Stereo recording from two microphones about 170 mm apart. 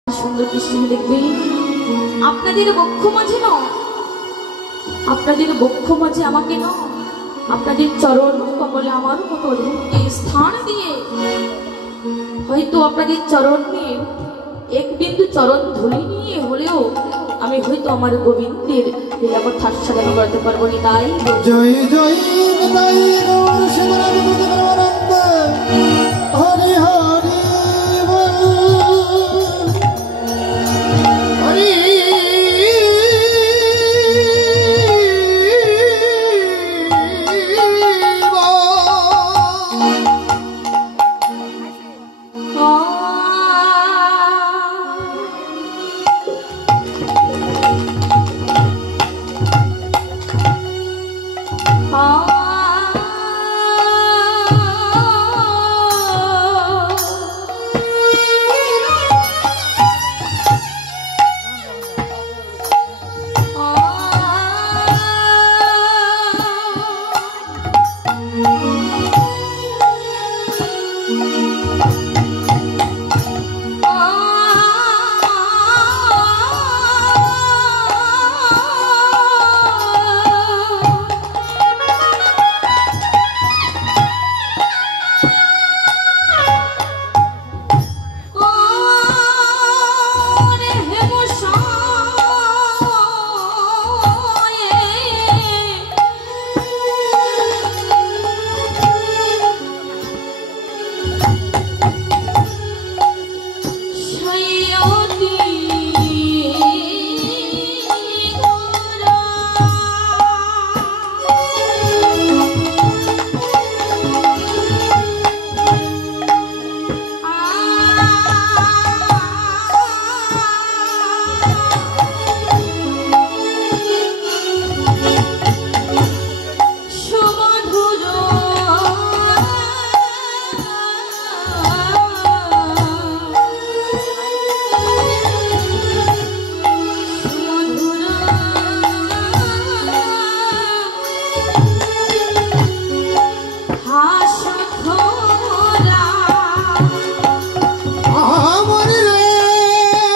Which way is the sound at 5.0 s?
25° left (ahead or behind).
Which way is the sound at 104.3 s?
25° left (ahead or behind).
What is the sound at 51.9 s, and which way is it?
Music, 25° left (ahead or behind).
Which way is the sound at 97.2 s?
25° left (ahead or behind).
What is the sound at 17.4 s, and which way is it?
Speech, 30° left (ahead or behind).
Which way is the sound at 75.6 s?
25° left (ahead or behind).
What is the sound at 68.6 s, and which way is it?
Music, 25° left (ahead or behind).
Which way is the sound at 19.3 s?
25° left (ahead or behind).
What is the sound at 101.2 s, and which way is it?
Music, 25° left (ahead or behind).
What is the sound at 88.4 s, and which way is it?
Music, 25° left (ahead or behind).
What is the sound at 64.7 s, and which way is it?
Music, 25° left (ahead or behind).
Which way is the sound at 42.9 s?
25° left (ahead or behind).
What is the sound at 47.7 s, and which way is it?
Music, 25° left (ahead or behind).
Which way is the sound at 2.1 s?
25° left (ahead or behind).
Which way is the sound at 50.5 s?
30° left (ahead or behind).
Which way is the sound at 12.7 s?
25° left (ahead or behind).